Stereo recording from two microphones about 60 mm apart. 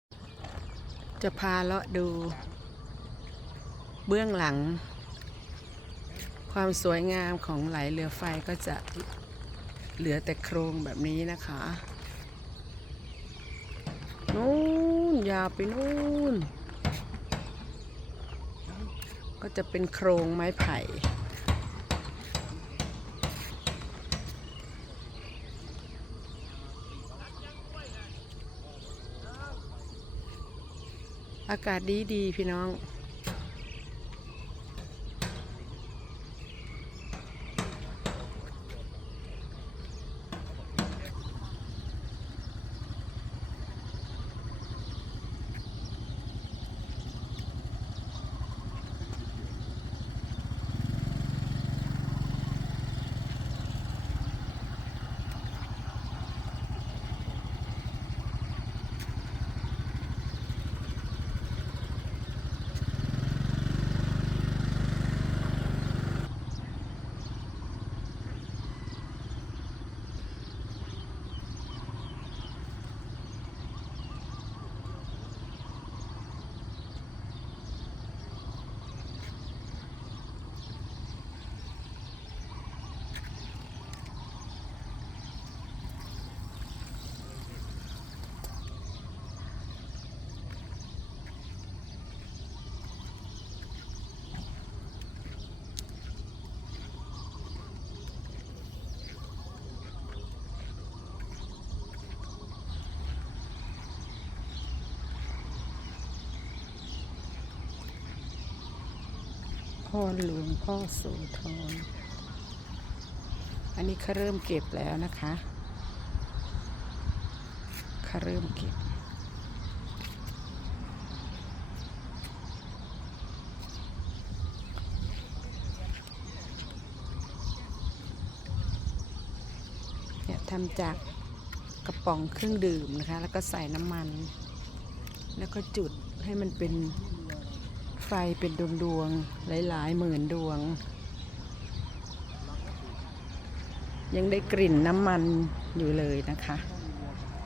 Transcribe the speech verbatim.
จะพาเลาะดูเบื้องหลังความสวยงามของไหลเรือไฟก็จะเหลือแต่โครงแบบนี้นะคะนู่นยาวไปนู่นก็จะเป็นโครงไม้ไผ่อากาศดีดีพี่น้องพ่อหลวงพ่อโสธรอันนี้เขาเริ่มเก็บแล้วนะคะเขาเริ่มเก็บเนี่ยทำจากกระป๋องเครื่องดื่มนะคะแล้วก็ใส่น้ำมันแล้วก็จุดให้มันเป็นไฟเป็นดวงดวงหลายๆหมื่นดวงยังได้กลิ่นน้ำมันอยู่เลยนะคะ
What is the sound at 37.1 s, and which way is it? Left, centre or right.
Horse, centre.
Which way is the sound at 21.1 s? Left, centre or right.
Centre.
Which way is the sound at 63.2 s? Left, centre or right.
Centre.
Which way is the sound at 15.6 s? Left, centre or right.
Right.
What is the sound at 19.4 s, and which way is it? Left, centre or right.
Speech, centre.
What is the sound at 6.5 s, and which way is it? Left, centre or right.
Speech, centre.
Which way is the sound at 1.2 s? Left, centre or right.
Centre.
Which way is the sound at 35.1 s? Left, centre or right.
Centre.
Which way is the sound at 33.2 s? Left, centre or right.
Centre.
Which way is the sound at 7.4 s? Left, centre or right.
Centre.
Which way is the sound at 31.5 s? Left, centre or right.
Centre.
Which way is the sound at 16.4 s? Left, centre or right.
Centre.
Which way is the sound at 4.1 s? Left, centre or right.
Centre.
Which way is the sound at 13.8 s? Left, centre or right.
Centre.